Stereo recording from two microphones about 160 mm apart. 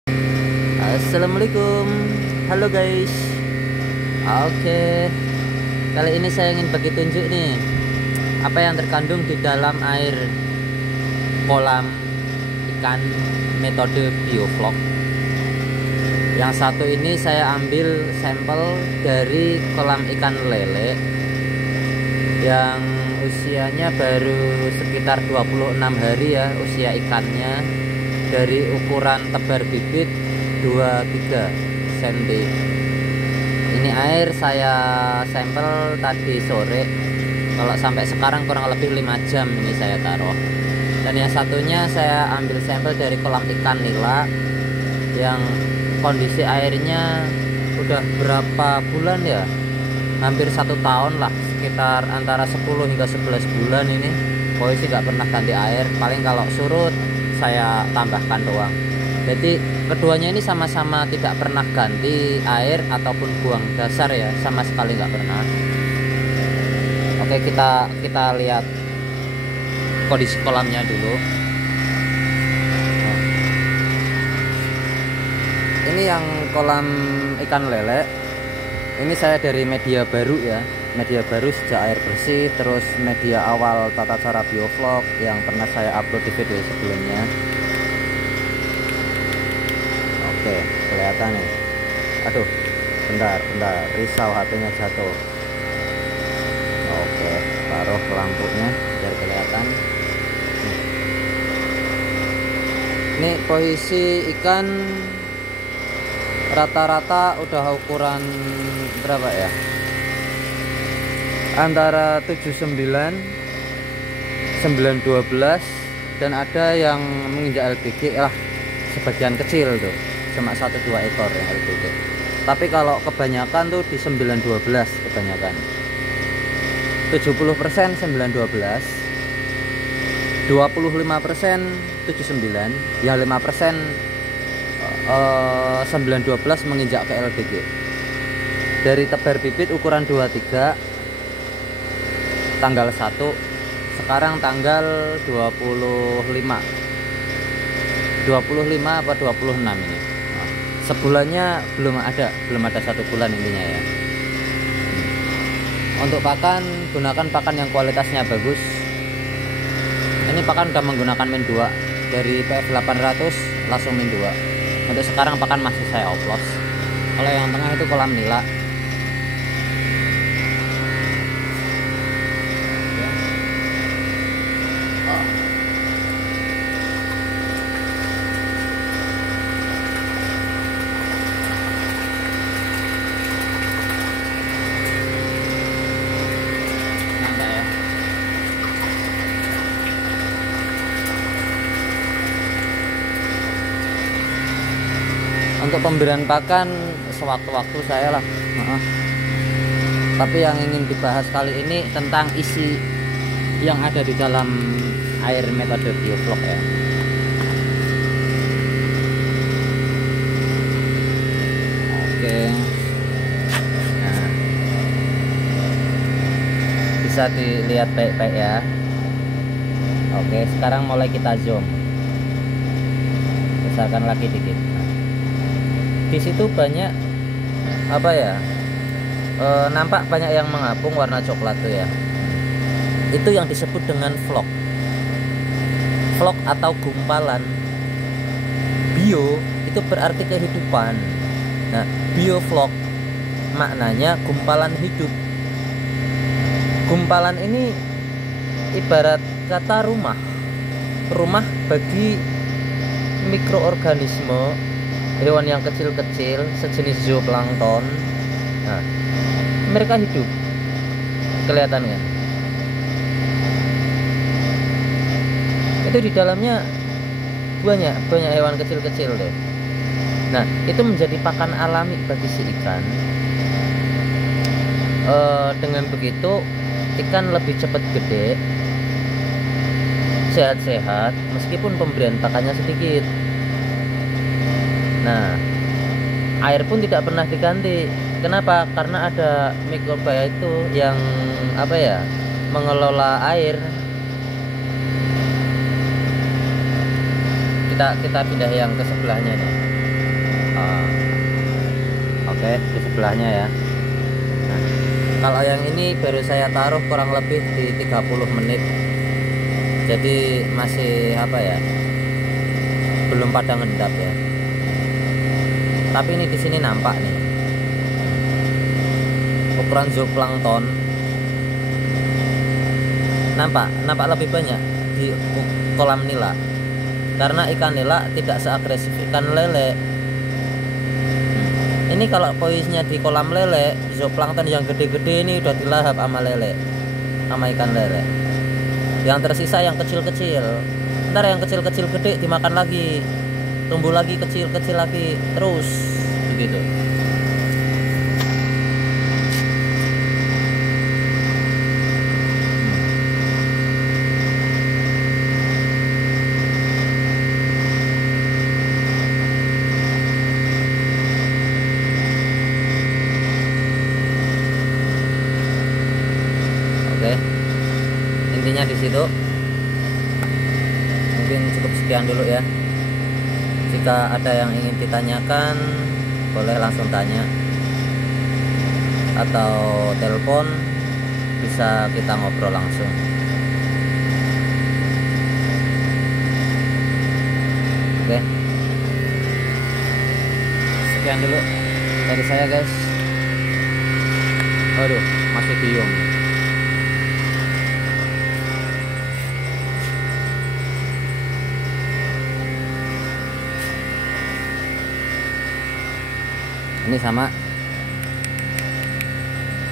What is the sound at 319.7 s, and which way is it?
Speech, 20° right (ahead or behind).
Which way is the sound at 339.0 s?
20° right (ahead or behind).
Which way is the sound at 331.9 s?
15° right (ahead or behind).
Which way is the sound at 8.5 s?
25° right (ahead or behind).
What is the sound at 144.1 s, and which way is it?
Speech, 25° right (ahead or behind).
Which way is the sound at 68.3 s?
15° right (ahead or behind).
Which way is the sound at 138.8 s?
10° right (ahead or behind).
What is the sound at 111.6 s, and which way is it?
Mantra, 10° right (ahead or behind).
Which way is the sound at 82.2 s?
15° right (ahead or behind).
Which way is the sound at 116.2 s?
5° left (ahead or behind).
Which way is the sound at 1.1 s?
20° right (ahead or behind).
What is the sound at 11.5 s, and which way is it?
Speech, 35° right (ahead or behind).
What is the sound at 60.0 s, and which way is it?
Speech, 25° right (ahead or behind).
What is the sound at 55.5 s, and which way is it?
Speech, 20° right (ahead or behind).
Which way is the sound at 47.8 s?
15° right (ahead or behind).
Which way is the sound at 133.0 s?
20° right (ahead or behind).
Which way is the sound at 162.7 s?
20° right (ahead or behind).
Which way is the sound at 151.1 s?
15° right (ahead or behind).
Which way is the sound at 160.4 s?
25° right (ahead or behind).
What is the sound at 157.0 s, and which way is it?
Speech, 15° right (ahead or behind).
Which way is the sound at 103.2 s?
20° right (ahead or behind).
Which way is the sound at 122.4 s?
Centre (ahead or behind).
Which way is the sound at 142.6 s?
10° right (ahead or behind).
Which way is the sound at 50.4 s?
20° right (ahead or behind).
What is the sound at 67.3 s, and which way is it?
Speech, 15° right (ahead or behind).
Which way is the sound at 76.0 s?
20° right (ahead or behind).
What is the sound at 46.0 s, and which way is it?
Speech, 10° right (ahead or behind).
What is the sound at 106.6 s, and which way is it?
Speech, 20° right (ahead or behind).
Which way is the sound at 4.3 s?
25° right (ahead or behind).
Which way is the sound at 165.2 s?
10° right (ahead or behind).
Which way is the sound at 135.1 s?
5° right (ahead or behind).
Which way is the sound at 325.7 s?
20° right (ahead or behind).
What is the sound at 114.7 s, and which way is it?
Speech, 15° right (ahead or behind).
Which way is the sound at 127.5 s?
15° left (ahead or behind).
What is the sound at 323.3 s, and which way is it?
Speech, 20° right (ahead or behind).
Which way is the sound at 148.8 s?
20° right (ahead or behind).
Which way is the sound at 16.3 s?
20° right (ahead or behind).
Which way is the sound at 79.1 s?
10° right (ahead or behind).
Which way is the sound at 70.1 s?
Centre (ahead or behind).